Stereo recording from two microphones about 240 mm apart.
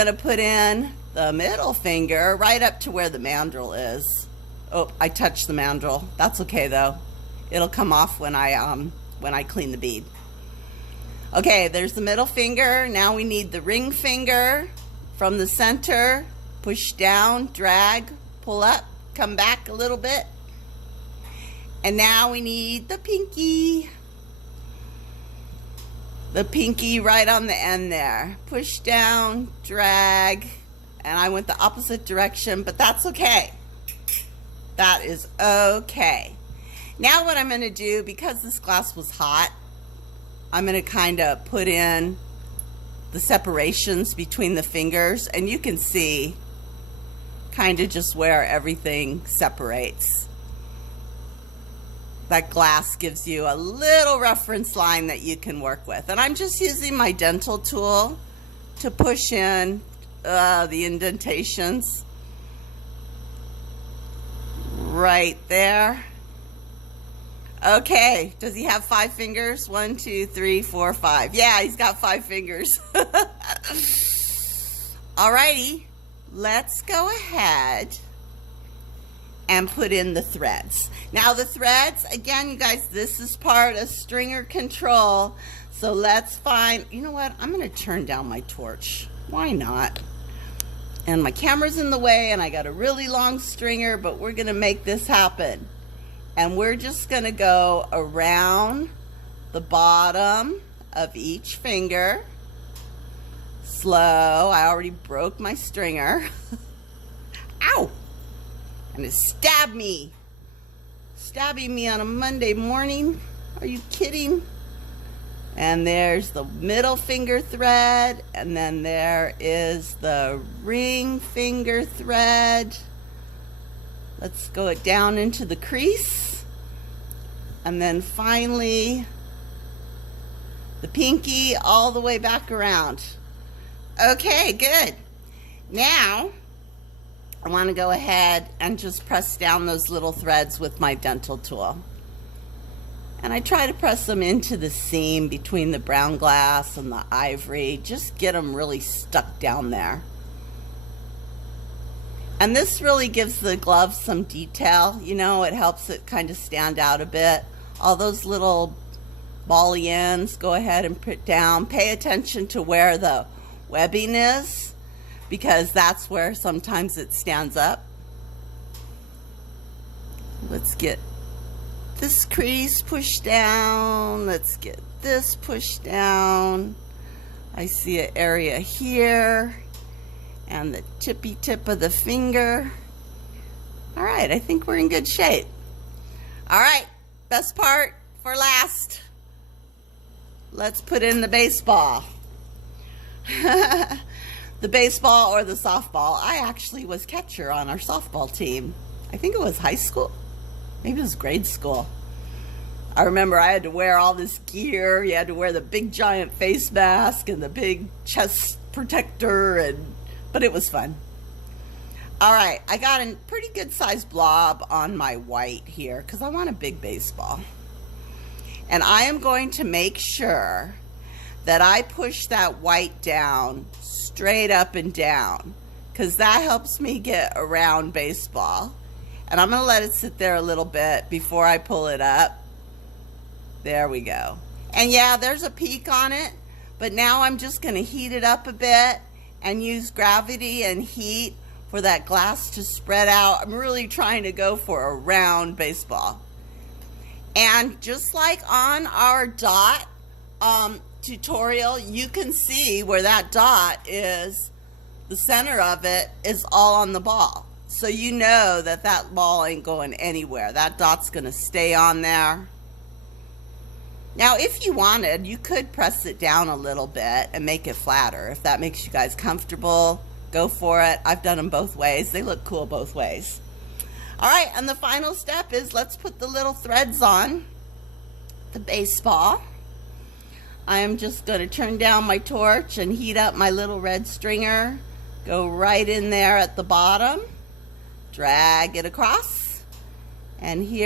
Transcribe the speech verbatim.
I'm going to put in the middle finger right up to where the mandrel is. Oh, I touched the mandrel. That's okay though. It'll come off when I um when I clean the bead. Okay, there's the middle finger. Now we need the ring finger from the center. Push down, drag, pull up, come back a little bit. And now we need the pinky. The pinky right on the end there. Push down, drag, and I went the opposite direction, but that's okay. That is okay. Now what I'm going to do, because this glass was hot, I'm going to kind of put in the separations between the fingers, and you can see kind of just where everything separates. That glass gives you a little reference line that you can work with. And I'm just using my dental tool to push in uh, the indentations right there. Okay, does he have five fingers? One, two, three, four, five. Yeah, he's got five fingers. Alrighty, let's go ahead and put in the threads. Now the threads, again, you guys, this is part of stringer control. So let's find, you know what? I'm gonna turn down my torch. Why not? And my camera's in the way and I got a really long stringer, but we're gonna make this happen. And we're just gonna go around the bottom of each finger. Slow, I already broke my stringer. Ow! And it stabbed me. Stabbing me on a Monday morning. Are you kidding? And there's the middle finger thread. And then there is the ring finger thread. Let's go it down into the crease. And then finally, the pinky all the way back around. Okay, good. Now, I want to go ahead and just press down those little threads with my dental tool. And I try to press them into the seam between the brown glass and the ivory. Just get them really stuck down there. And this really gives the glove some detail. You know, it helps it kind of stand out a bit. All those little bally ends, go ahead and put down. Pay attention to where the webbing is, because that's where sometimes it stands up. Let's get this crease pushed down. Let's get this pushed down. I see an area here and the tippy tip of the finger. All right, I think we're in good shape. All right, best part for last. Let's put in the baseball. The baseball or the softball. I actually was catcher on our softball team. I think it was high school. Maybe it was grade school. I remember I had to wear all this gear. You had to wear the big giant face mask and the big chest protector, and but it was fun. All right, I got a pretty good sized blob on my white here because I want a big baseball. And I am going to make sure that I push that white down straight up and down, because that helps me get around baseball. And I'm going to let it sit there a little bit before I pull it up. There we go. And yeah, there's a peak on it, but now I'm just going to heat it up a bit and use gravity and heat for that glass to spread out. I'm really trying to go for a round baseball. And just like on our dot um, tutorial, you can see where that dot is, the center of it is all on the ball. So you know that that ball ain't going anywhere. That dot's going to stay on there. Now, if you wanted, you could press it down a little bit and make it flatter. If that makes you guys comfortable, go for it. I've done them both ways. They look cool both ways. All right, and the final step is let's put the little threads on the baseball. I am just going to turn down my torch and heat up my little red stringer. Go right in there at the bottom. Drag it across. And here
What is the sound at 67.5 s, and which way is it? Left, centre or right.
A woman's voice, right.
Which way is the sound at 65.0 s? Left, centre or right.
Right.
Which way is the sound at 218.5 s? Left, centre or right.
Right.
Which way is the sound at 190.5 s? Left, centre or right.
Right.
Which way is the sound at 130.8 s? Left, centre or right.
Right.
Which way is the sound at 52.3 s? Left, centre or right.
Right.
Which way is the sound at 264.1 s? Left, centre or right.
Right.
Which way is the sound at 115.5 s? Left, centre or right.
Right.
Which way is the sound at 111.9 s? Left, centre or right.
Right.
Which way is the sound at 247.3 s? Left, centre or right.
Right.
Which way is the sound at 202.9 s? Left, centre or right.
Right.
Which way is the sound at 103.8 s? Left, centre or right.
Right.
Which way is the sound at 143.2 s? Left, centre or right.
Right.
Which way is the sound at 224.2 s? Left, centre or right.
Right.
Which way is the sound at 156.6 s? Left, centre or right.
Right.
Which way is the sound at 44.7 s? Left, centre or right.
Right.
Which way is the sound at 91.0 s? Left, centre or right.
Right.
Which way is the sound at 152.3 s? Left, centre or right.
Right.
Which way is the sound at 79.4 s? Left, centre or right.
Right.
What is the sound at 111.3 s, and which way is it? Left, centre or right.
Speech, right.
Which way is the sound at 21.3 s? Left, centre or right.
Right.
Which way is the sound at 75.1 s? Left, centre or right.
Right.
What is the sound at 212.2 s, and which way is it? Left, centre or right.
Speech, right.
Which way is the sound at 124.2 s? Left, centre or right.
Right.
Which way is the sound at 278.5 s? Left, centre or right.
Right.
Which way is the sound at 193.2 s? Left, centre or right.
Right.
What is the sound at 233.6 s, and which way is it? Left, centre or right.
A woman's voice, right.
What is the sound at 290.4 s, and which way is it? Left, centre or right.
Speech, right.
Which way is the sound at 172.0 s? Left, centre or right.
Right.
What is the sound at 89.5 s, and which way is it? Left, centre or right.
Speech, right.